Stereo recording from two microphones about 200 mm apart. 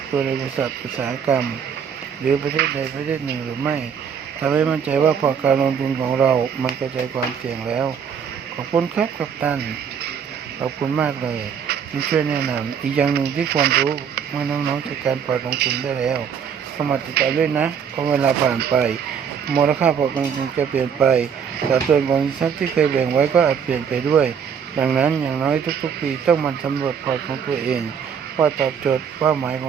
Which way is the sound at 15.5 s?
55° right (ahead or behind).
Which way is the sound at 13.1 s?
50° right (ahead or behind).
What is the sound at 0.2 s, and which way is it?
Speech, 5° right (ahead or behind).